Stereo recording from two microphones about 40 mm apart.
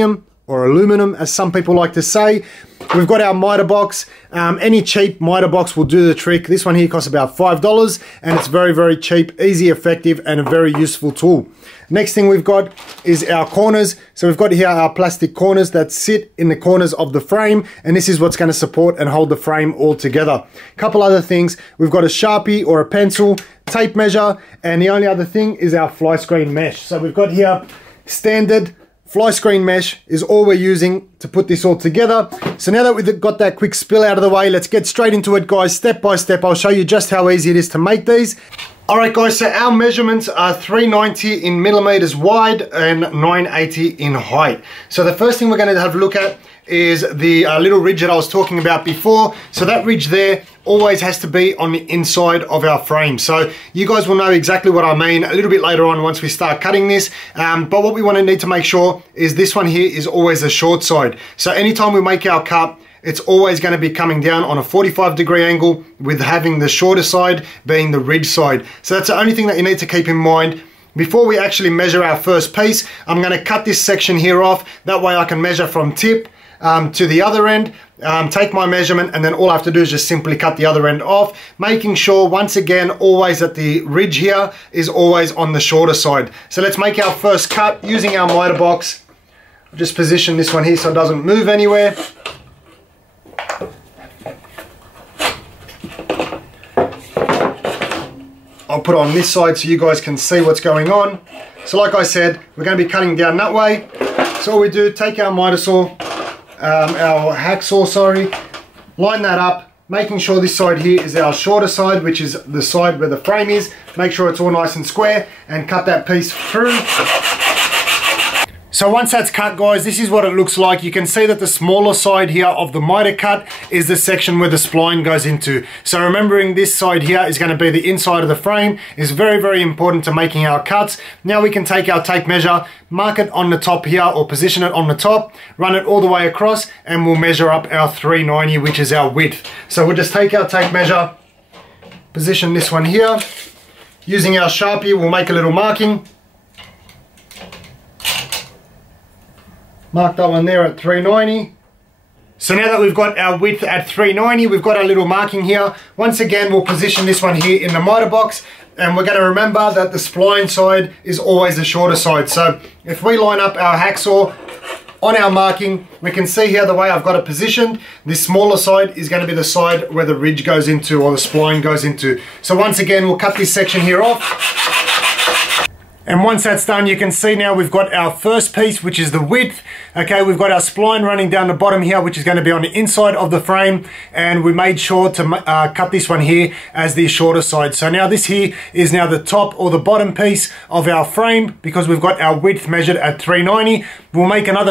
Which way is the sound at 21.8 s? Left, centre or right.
Centre.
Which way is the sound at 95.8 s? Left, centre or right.
Centre.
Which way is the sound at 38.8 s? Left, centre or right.
Centre.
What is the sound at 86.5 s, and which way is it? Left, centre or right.
A man's voice, centre.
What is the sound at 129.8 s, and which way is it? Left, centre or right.
Speech, centre.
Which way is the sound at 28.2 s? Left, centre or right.
Centre.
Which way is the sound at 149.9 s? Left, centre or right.
Centre.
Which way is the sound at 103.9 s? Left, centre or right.
Centre.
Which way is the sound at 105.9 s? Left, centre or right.
Centre.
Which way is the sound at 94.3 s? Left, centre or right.
Centre.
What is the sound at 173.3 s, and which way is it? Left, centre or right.
Speech, centre.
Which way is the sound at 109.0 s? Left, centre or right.
Right.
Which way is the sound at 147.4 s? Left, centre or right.
Centre.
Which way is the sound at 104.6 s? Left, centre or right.
Right.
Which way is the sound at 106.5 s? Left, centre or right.
Right.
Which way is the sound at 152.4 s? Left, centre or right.
Centre.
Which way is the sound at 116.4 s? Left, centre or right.
Centre.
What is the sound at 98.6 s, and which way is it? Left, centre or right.
A man's voice, centre.